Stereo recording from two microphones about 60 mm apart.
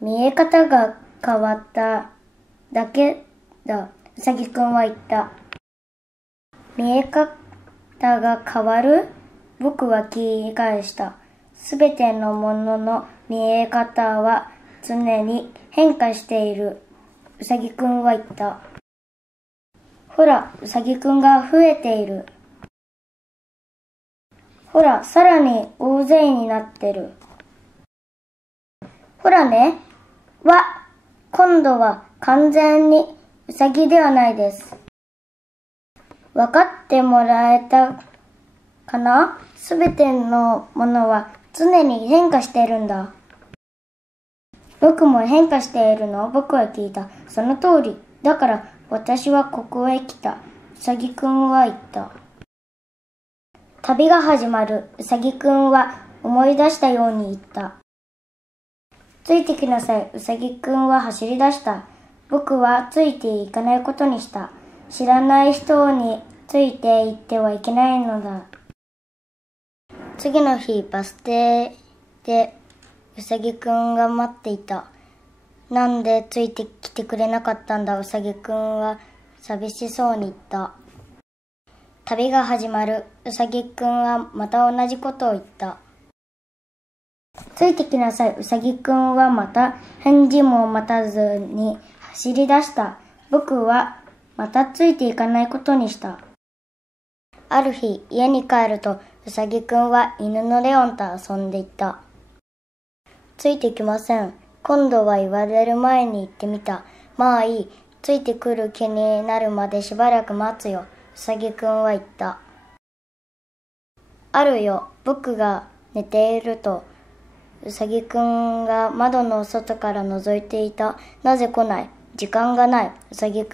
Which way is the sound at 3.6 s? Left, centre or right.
Right.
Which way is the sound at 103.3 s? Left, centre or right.
Centre.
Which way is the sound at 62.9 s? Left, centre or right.
Right.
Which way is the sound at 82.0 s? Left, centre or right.
Centre.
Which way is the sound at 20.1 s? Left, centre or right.
Right.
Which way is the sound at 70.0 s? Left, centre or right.
Centre.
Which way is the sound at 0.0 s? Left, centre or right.
Right.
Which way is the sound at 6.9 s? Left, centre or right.
Right.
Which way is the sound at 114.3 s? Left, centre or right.
Centre.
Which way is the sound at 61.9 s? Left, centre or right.
Centre.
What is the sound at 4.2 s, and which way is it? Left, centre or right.
Speech, centre.